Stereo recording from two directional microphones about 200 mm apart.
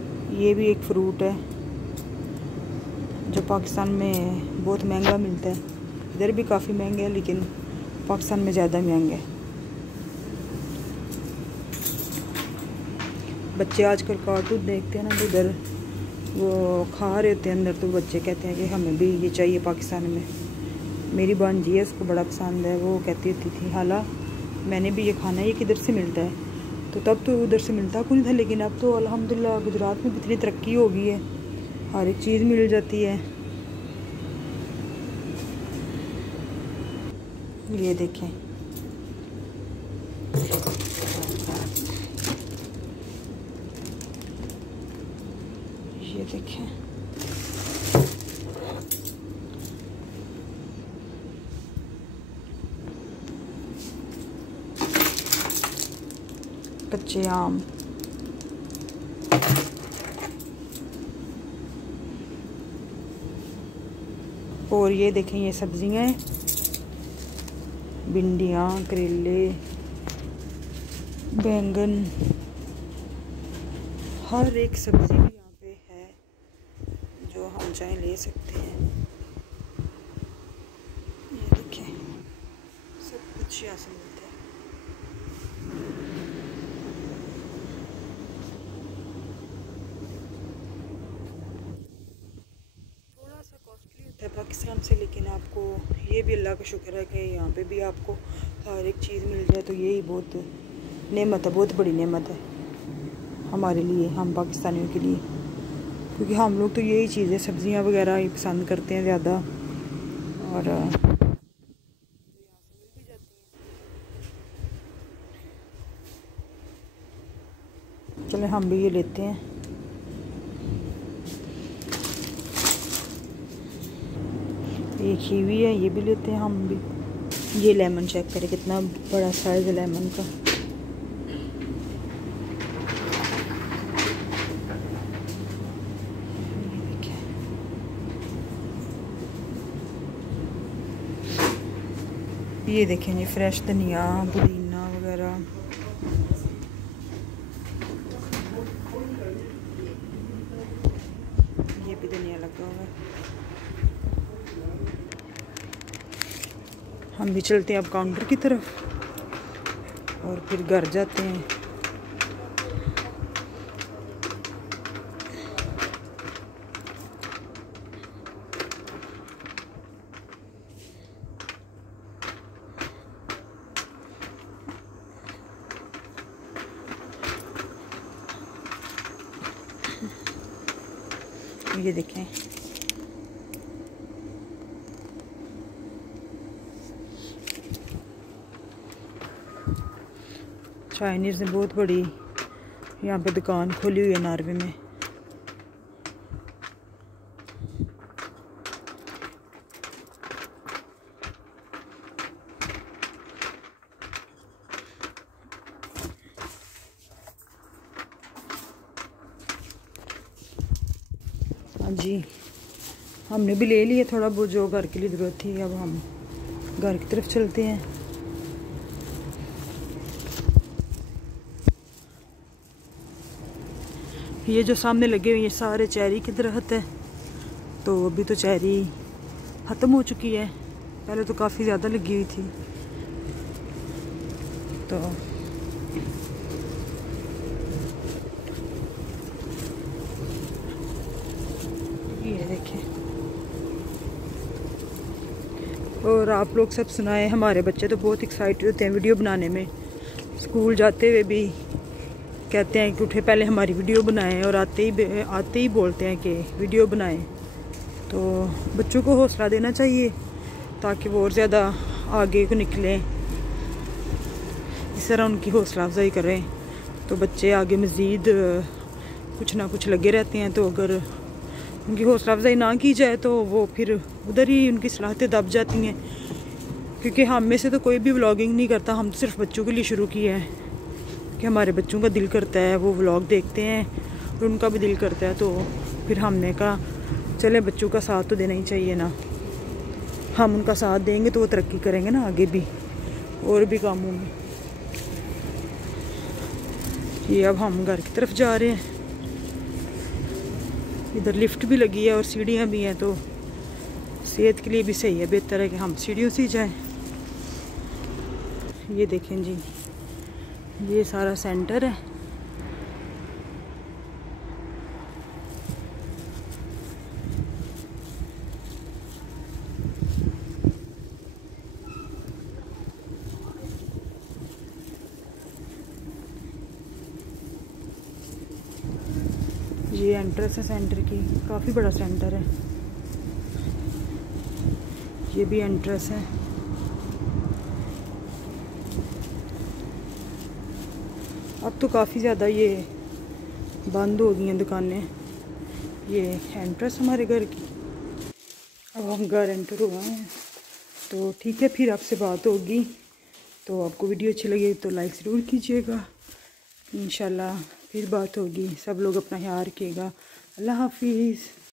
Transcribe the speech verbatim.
ये भी एक फ्रूट है जो पाकिस्तान में बहुत महंगा मिलता है। इधर भी काफ़ी महंगा है लेकिन पाकिस्तान में ज़्यादा महंगा है। बच्चे आजकल कार्टून देखते हैं ना, तो इधर वो खा रहे होते हैं अंदर, तो बच्चे कहते हैं कि हमें भी ये चाहिए पाकिस्तान में। मेरी भांजी है, उसको बड़ा पसंद है, वो कहती होती थी हाला मैंने भी ये खाना है, ये किधर से मिलता है। तो तब तो उधर से मिलता कुछ था, लेकिन अब तो अल्हम्दुलिल्लाह गुजरात में इतनी तरक्की हो गई है, हर एक चीज़ मिल जाती है। ये देखें, ये देखें, कच्चे आम, और ये देखें ये सब्जियां हैं, भिंडियाँ, करेले, बैंगन, हर एक सब्ज़ी भी यहाँ पे है जो हम चाहे ले सकते हैं। ये देखें सब कुछ यहाँ से मिलता है। थोड़ा सा कॉस्टली होता है पाकिस्तान से, लेकिन आपको ये भी अल्लाह का शुक्र है कि यहाँ पे भी आपको हर एक चीज़ मिल जाए, तो यही बहुत नेमत है, बहुत बड़ी नेमत है हमारे लिए, हम पाकिस्तानियों के लिए, क्योंकि हम लोग तो यही चीज़ें सब्जियां वगैरह ही पसंद करते हैं ज़्यादा, और यहाँ से मिल भी जाती हैं। चले हम भी ये लेते हैं। ये कीवी है, ये भी लेते हैं हम भी। ये लेमन चेक करें, कितना बड़ा साइज़ है लेमन का। ये देखें जी फ्रेश धनिया, पुदीना वगैरह। ये भी धनिया लगा हुआ है। हम भी चलते हैं अब काउंटर की तरफ और फिर घर जाते हैं। ये देखें चाइनीज़ ने बहुत बड़ी यहाँ पे दुकान खोली हुई है नार्वे में। हाँ जी, हमने भी ले लिया थोड़ा बहुत जो घर के लिए ज़रूरत थी। अब हम घर की तरफ चलते हैं। ये जो सामने लगे हुए ये सारे चेरी के दरख्त है। तो अभी तो चेरी ख़त्म हो चुकी है, पहले तो काफ़ी ज़्यादा लगी हुई थी। तो ये देखें। और आप लोग सब सुनाएं, हमारे बच्चे तो बहुत एक्साइटेड होते हैं वीडियो बनाने में। स्कूल जाते हुए भी कहते हैं कि उठे पहले हमारी वीडियो बनाएं, और आते ही आते ही बोलते हैं कि वीडियो बनाएं। तो बच्चों को हौसला देना चाहिए ताकि वो और ज़्यादा आगे को निकलें। इस तरह उनकी हौसला अफजाई करें तो बच्चे आगे मज़ीद कुछ ना कुछ लगे रहते हैं। तो अगर उनकी हौसला अफजाई ना की जाए तो वो फिर उधर ही उनकी सलाहियतें दब जाती हैं। क्योंकि हम में से तो कोई भी व्लॉगिंग नहीं करता, हम तो सिर्फ बच्चों के लिए शुरू किया है कि हमारे बच्चों का दिल करता है, वो व्लॉग देखते हैं और उनका भी दिल करता है। तो फिर हमने कहा चले बच्चों का साथ तो देना ही चाहिए ना। हम उनका साथ देंगे तो वो तरक्की करेंगे ना आगे भी और भी कामों में। ये अब हम घर की तरफ जा रहे हैं। इधर लिफ्ट भी लगी है और सीढ़ियाँ भी हैं, तो सेहत के लिए भी सही है, बेहतर है कि हम सीढ़ियों से ही जाएं। ये देखें जी, ये सारा सेंटर है। ये एंट्रेंस है सेंटर की, काफ़ी बड़ा सेंटर है। ये भी एंट्रेंस है। अब तो काफ़ी ज़्यादा ये बंद हो गई हैं दुकानें। ये एंट्रेंस हमारे घर की। अब हम घर एंटर हुए हैं, तो ठीक है फिर आपसे बात होगी। तो आपको वीडियो अच्छी लगी तो लाइक ज़रूर कीजिएगा। इंशाल्लाह फिर बात होगी। सब लोग अपना ख्याल रखिएगा। अल्लाह हाफिज़।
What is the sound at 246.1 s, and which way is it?
Speech, 10° left (ahead or behind).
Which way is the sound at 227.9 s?
10° left (ahead or behind).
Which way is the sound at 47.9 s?
30° left (ahead or behind).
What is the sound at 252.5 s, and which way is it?
Speech, 5° left (ahead or behind).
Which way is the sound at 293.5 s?
5° right (ahead or behind).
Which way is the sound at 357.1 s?
Centre (ahead or behind).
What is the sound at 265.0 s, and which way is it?
Speech, centre (ahead or behind).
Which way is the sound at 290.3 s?
15° left (ahead or behind).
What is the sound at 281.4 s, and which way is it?
Speech, 5° left (ahead or behind).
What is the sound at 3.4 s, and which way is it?
Speech, centre (ahead or behind).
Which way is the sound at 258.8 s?
10° left (ahead or behind).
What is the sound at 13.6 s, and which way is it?
Speech, centre (ahead or behind).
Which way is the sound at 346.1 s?
Centre (ahead or behind).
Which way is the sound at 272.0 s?
5° left (ahead or behind).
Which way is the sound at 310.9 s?
5° right (ahead or behind).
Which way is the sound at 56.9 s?
Centre (ahead or behind).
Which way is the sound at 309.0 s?
Centre (ahead or behind).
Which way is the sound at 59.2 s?
25° left (ahead or behind).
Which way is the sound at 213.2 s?
5° left (ahead or behind).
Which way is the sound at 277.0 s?
5° left (ahead or behind).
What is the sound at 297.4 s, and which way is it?
Speech, centre (ahead or behind).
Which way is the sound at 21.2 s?
10° left (ahead or behind).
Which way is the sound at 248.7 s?
10° left (ahead or behind).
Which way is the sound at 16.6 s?
5° right (ahead or behind).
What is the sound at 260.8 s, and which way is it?
Speech, centre (ahead or behind).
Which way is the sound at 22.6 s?
15° left (ahead or behind).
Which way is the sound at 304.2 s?
5° left (ahead or behind).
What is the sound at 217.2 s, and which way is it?
Speech, 10° left (ahead or behind).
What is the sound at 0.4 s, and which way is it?
Speech, 5° right (ahead or behind).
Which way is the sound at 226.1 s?
10° left (ahead or behind).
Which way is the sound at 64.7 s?
Centre (ahead or behind).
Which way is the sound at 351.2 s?
Centre (ahead or behind).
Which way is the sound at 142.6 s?
Centre (ahead or behind).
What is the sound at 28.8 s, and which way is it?
Speech, 20° right (ahead or behind).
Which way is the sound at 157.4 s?
Centre (ahead or behind).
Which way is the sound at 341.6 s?
5° left (ahead or behind).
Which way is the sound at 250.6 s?
10° left (ahead or behind).